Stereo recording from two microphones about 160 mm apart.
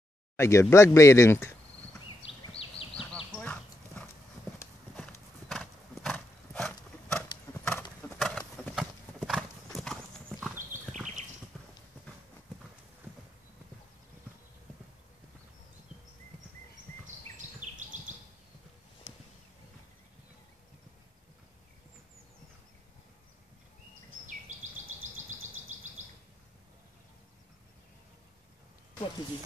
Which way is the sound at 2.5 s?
35° left (ahead or behind).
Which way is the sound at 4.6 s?
5° left (ahead or behind).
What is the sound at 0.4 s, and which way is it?
Speech, 15° left (ahead or behind).